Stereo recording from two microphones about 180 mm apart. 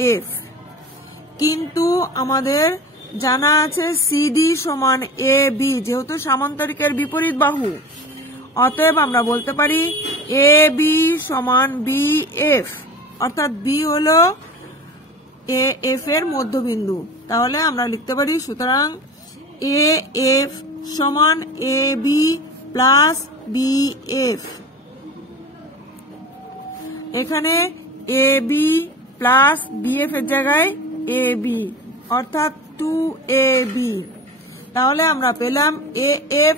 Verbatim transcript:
F, কিন্তু আমাদের জানা আছে সিডি সমান এ বি, যেহেতু সামান্তরিকের বিপরীত বাহু, অতএব আমরা বলতে পারি এ বি সমান বি এফ, অর্থাৎ বি হলো এ এফ এর মধ্যবিন্দু। তাহলে আমরা লিখতে পারি সুতরাং এ এফ সমান A B plus B F. এখানে A B plus B F এর জায়গায় এ বি, অর্থাৎ টু এ বি। তাহলে আমরা পেলাম এ এফ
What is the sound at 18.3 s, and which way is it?
Speech, 20° left (ahead or behind).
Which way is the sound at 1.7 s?
20° left (ahead or behind).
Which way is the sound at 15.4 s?
15° left (ahead or behind).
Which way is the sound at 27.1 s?
15° left (ahead or behind).